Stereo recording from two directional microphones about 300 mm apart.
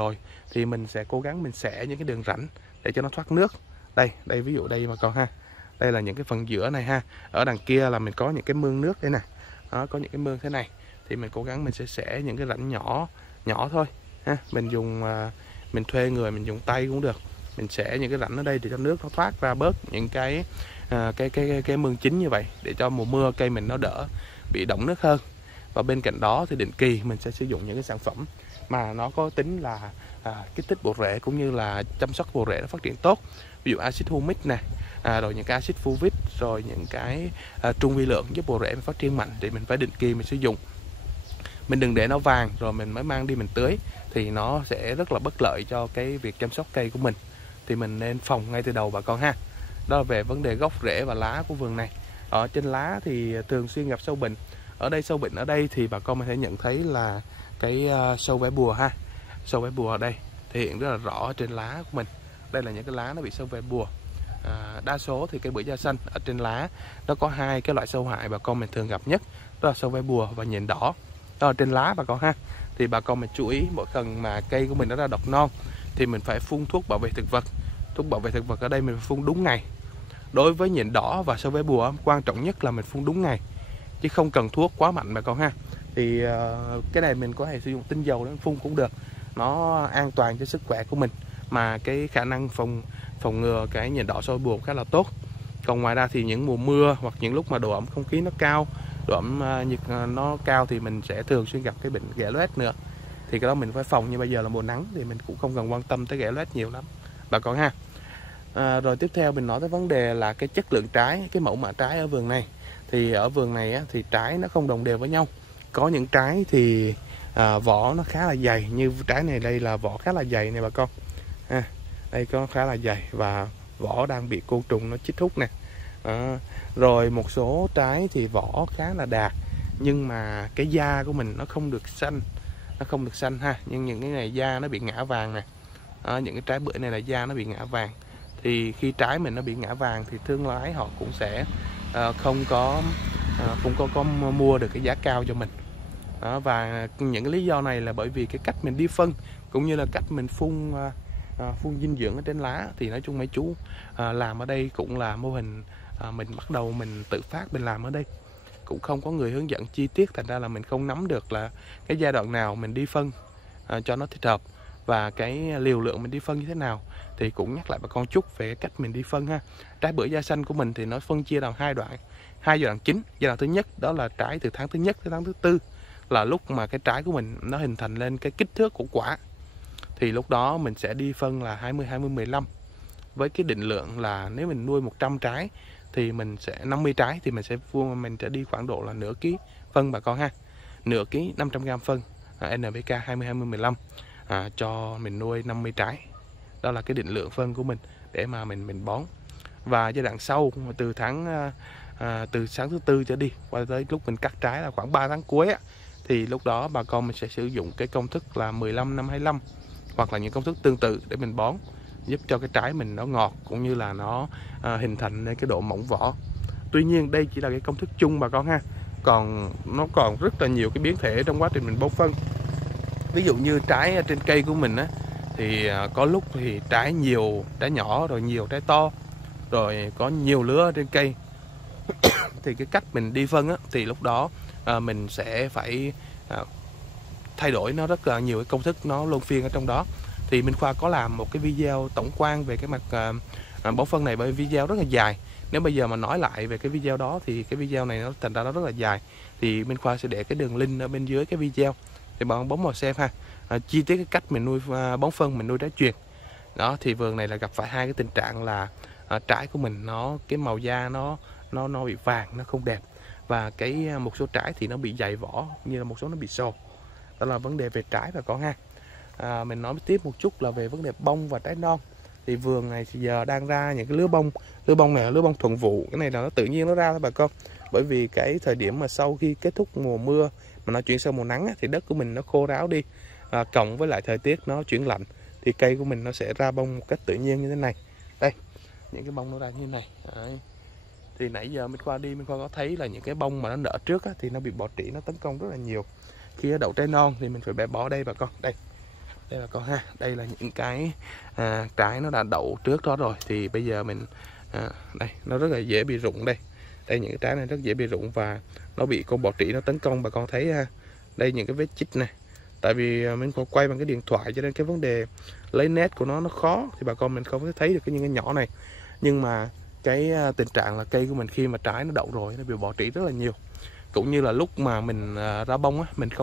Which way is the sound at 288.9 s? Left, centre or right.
Centre.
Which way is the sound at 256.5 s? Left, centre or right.
Centre.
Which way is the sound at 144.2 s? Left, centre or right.
Centre.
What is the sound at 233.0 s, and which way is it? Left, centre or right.
Speech, centre.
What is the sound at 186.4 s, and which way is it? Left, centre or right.
Speech, centre.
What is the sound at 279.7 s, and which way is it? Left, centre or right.
Speech, centre.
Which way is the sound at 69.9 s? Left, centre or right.
Centre.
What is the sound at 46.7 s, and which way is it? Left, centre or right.
Speech, centre.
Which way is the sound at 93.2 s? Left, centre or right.
Centre.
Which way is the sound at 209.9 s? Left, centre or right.
Centre.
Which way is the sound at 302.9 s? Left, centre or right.
Centre.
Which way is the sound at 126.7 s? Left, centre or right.
Centre.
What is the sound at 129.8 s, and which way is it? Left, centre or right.
Speech, centre.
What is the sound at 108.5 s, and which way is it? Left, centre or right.
Speech, centre.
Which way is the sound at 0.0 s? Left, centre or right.
Centre.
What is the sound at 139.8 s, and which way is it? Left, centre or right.
Speech, centre.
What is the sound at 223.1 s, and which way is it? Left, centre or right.
Speech, centre.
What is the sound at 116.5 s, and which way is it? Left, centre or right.
Speech, centre.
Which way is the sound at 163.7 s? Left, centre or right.
Centre.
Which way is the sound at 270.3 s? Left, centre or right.
Centre.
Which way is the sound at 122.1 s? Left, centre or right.
Centre.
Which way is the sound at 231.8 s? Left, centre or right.
Centre.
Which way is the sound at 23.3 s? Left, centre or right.
Centre.